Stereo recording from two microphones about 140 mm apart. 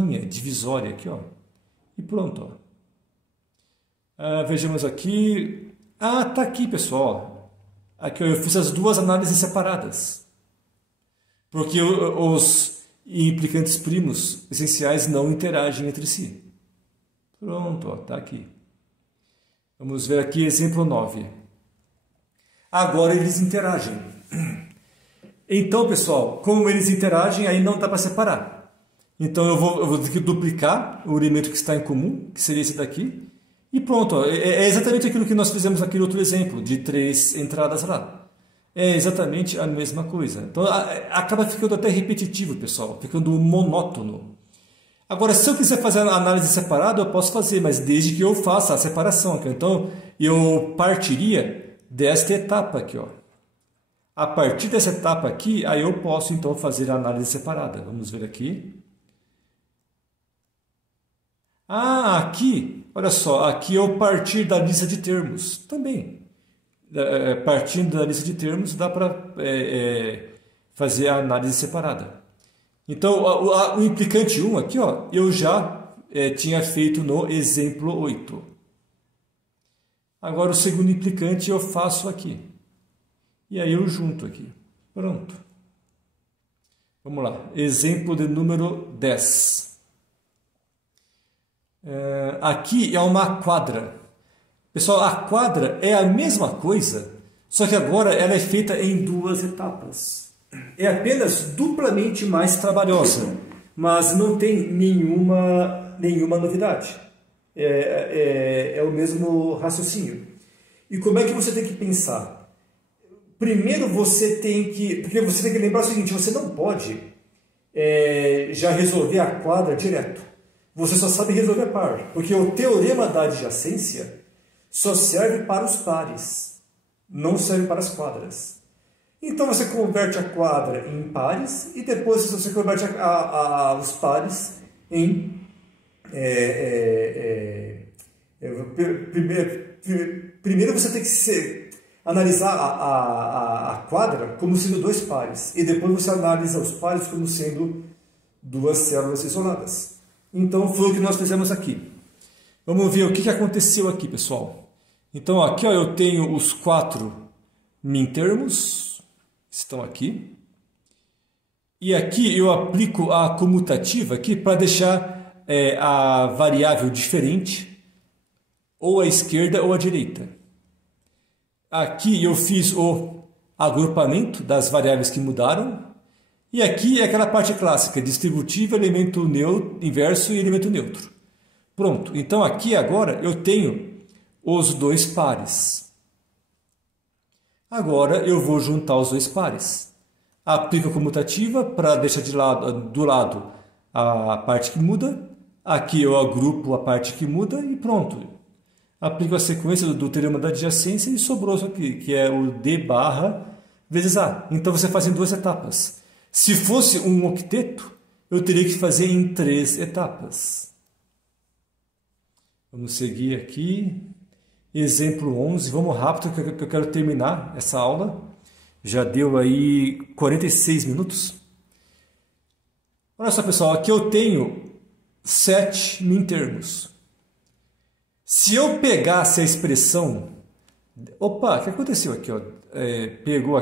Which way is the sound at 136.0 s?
20° right (ahead or behind).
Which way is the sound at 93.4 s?
30° right (ahead or behind).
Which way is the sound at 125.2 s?
20° right (ahead or behind).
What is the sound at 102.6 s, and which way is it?
A man's voice, 40° right (ahead or behind).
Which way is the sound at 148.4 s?
20° right (ahead or behind).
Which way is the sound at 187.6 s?
35° right (ahead or behind).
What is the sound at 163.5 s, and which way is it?
Speech, 35° right (ahead or behind).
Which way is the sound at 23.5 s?
25° right (ahead or behind).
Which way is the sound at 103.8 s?
15° right (ahead or behind).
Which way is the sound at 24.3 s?
15° right (ahead or behind).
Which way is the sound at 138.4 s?
20° right (ahead or behind).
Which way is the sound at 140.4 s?
20° right (ahead or behind).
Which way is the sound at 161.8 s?
35° right (ahead or behind).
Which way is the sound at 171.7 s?
35° right (ahead or behind).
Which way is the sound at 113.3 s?
15° right (ahead or behind).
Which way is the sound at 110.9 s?
15° right (ahead or behind).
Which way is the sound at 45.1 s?
35° right (ahead or behind).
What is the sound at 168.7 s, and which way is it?
Speech, 35° right (ahead or behind).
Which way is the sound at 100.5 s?
15° right (ahead or behind).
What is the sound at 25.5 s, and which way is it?
A man's voice, 20° right (ahead or behind).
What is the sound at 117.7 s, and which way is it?
A man's voice, 15° right (ahead or behind).